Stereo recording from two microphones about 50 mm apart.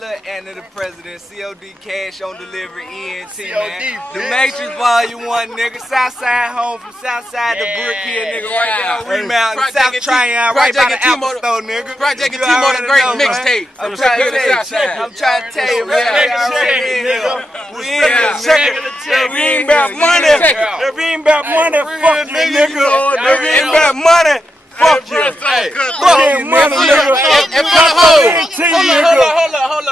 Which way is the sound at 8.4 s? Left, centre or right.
Left.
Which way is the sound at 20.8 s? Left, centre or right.
Centre.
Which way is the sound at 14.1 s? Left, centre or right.
Centre.